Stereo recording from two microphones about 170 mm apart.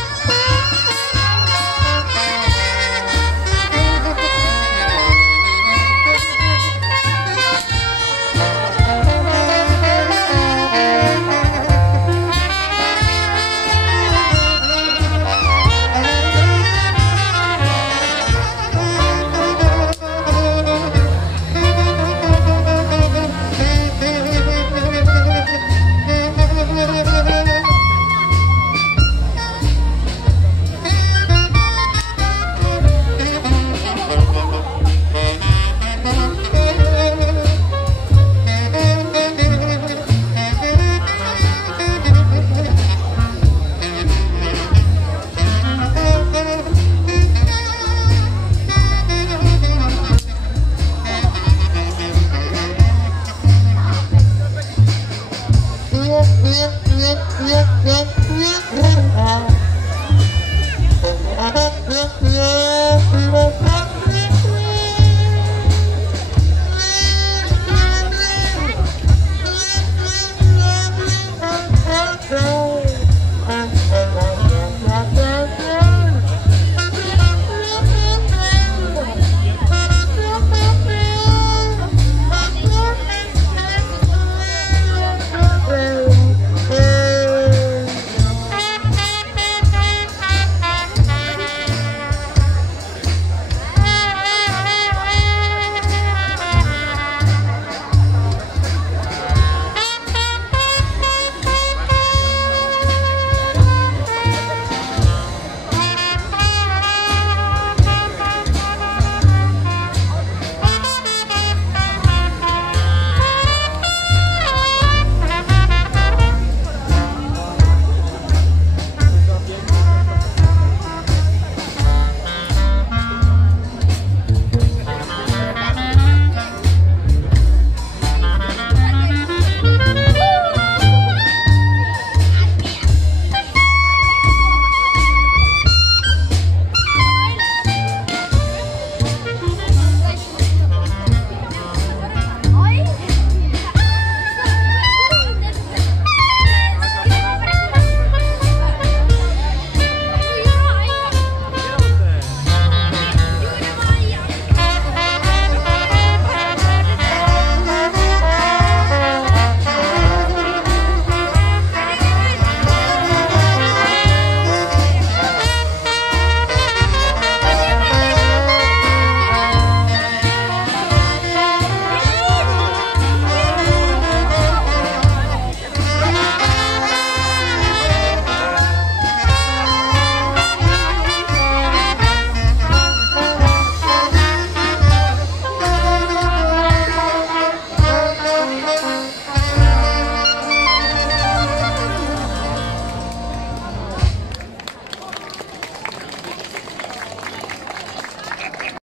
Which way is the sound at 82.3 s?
15° left (ahead or behind).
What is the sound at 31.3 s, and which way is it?
Music, 25° left (ahead or behind).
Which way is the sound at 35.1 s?
40° left (ahead or behind).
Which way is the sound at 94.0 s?
Centre (ahead or behind).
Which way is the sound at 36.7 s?
30° left (ahead or behind).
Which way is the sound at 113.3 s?
10° left (ahead or behind).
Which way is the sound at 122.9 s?
20° right (ahead or behind).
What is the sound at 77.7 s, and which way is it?
Music, 10° left (ahead or behind).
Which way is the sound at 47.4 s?
25° left (ahead or behind).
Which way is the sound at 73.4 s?
15° left (ahead or behind).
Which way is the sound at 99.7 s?
5° left (ahead or behind).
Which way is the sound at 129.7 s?
5° left (ahead or behind).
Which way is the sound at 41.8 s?
25° left (ahead or behind).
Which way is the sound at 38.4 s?
30° left (ahead or behind).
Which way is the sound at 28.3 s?
20° right (ahead or behind).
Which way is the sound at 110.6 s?
20° left (ahead or behind).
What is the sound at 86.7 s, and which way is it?
Music, 15° left (ahead or behind).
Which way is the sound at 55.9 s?
20° left (ahead or behind).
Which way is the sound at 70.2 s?
15° left (ahead or behind).